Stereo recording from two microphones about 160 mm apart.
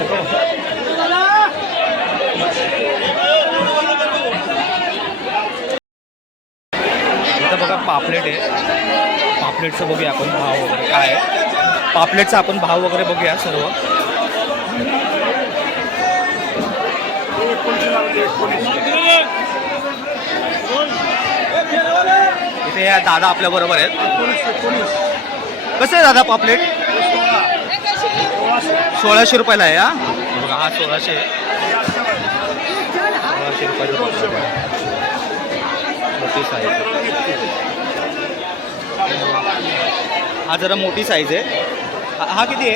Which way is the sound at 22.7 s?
15° right (ahead or behind).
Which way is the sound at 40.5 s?
5° right (ahead or behind).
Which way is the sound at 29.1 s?
20° right (ahead or behind).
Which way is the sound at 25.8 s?
15° right (ahead or behind).